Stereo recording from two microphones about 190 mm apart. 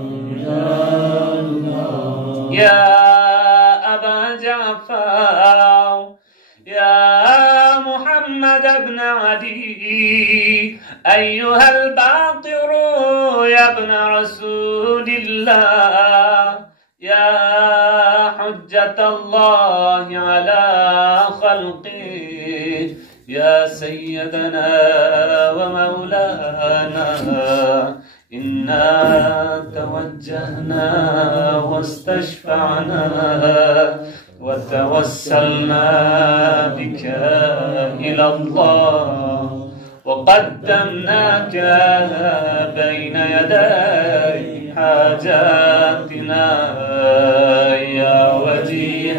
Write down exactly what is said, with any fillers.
يا أبا جعفر يا محمد بن عدي أيها الباقر يا ابن رسول الله يا حجة الله على خلقه يا سيدنا ومولانا إنا توجهنا واستشفعنا وتوسلنا بك إلى الله وقدمناك بين يدي حاجاتنا يا وجيه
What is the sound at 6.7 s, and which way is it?
Male singing, 45° left (ahead or behind).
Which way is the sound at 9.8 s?
45° left (ahead or behind).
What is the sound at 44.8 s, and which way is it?
Mantra, 45° left (ahead or behind).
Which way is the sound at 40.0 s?
45° left (ahead or behind).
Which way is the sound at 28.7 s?
45° left (ahead or behind).